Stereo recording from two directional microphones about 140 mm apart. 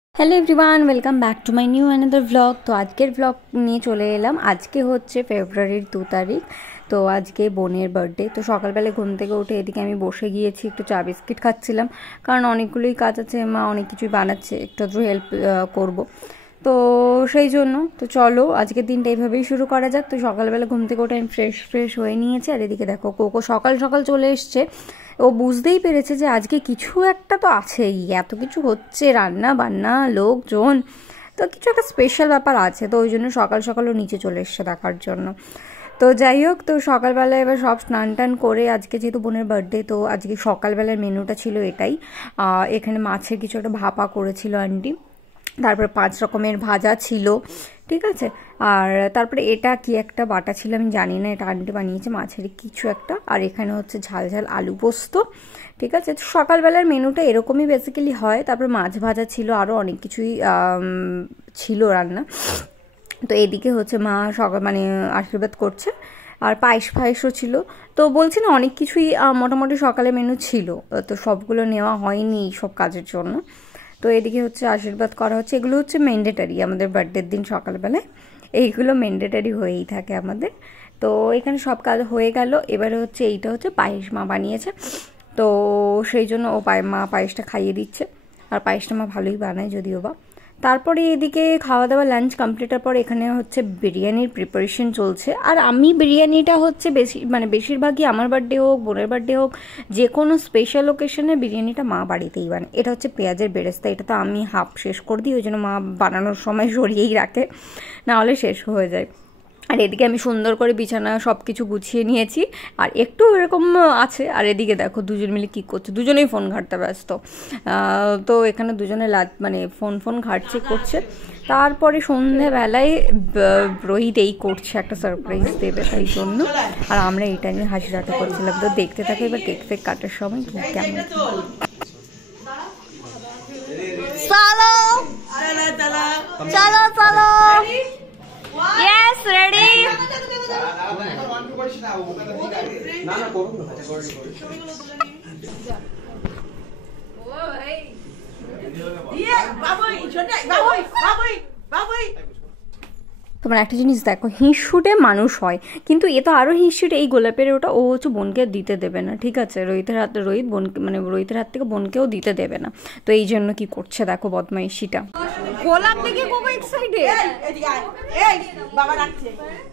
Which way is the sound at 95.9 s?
60° left (ahead or behind).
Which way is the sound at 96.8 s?
10° left (ahead or behind).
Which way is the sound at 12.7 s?
15° left (ahead or behind).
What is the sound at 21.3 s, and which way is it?
A woman's voice, 30° left (ahead or behind).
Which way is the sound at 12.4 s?
5° left (ahead or behind).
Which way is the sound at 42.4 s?
15° left (ahead or behind).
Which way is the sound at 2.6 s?
25° left (ahead or behind).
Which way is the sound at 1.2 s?
45° left (ahead or behind).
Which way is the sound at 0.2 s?
30° left (ahead or behind).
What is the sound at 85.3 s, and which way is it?
Speech, 15° left (ahead or behind).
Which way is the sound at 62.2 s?
10° left (ahead or behind).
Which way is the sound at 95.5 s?
40° left (ahead or behind).